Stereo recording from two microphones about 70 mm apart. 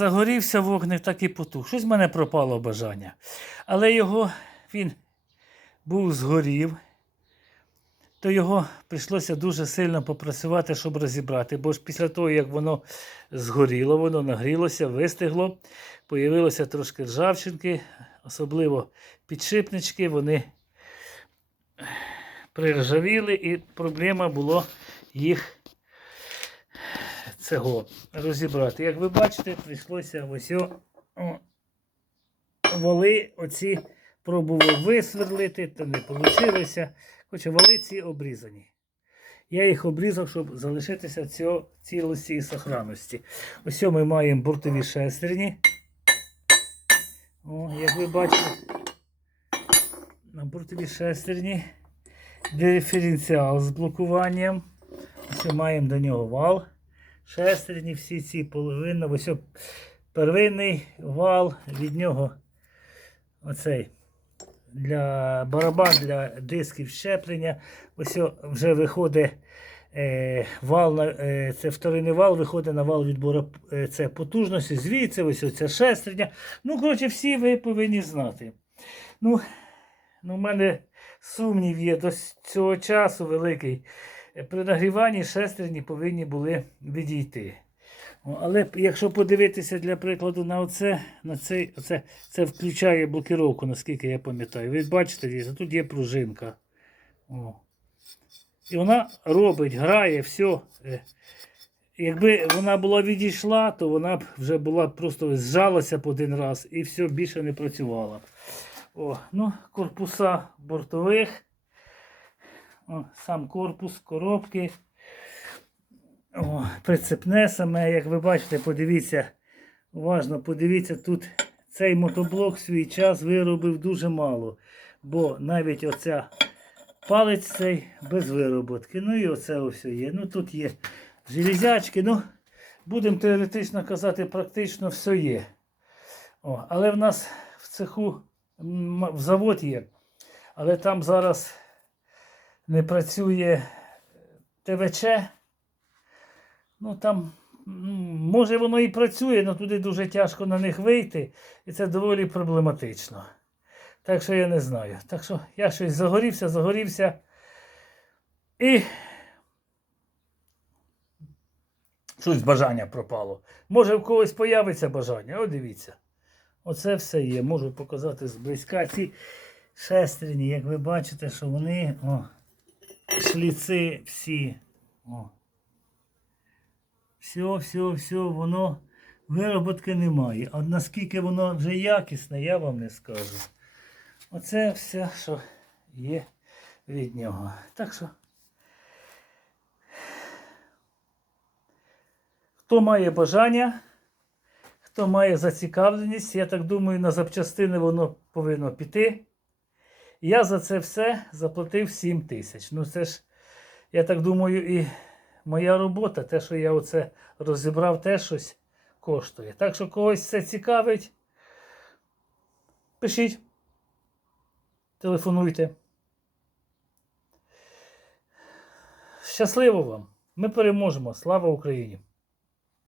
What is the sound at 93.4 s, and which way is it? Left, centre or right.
Speech, left.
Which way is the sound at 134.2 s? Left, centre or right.
Left.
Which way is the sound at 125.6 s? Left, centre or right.
Centre.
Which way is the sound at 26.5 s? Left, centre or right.
Centre.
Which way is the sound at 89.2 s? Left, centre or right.
Left.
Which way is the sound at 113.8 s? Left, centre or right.
Centre.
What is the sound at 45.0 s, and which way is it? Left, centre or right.
Speech, left.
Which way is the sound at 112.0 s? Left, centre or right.
Left.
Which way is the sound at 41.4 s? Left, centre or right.
Left.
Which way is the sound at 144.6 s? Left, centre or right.
Left.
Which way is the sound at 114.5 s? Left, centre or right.
Left.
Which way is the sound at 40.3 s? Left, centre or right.
Left.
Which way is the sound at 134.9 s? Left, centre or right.
Left.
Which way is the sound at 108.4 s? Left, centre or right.
Left.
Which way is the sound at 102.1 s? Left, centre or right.
Left.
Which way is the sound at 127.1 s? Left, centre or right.
Centre.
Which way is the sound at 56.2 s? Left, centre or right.
Centre.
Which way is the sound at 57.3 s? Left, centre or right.
Left.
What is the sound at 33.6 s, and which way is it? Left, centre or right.
Speech, left.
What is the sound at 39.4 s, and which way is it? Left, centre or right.
Speech, left.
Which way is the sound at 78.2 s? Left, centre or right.
Left.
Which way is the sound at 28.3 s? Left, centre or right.
Left.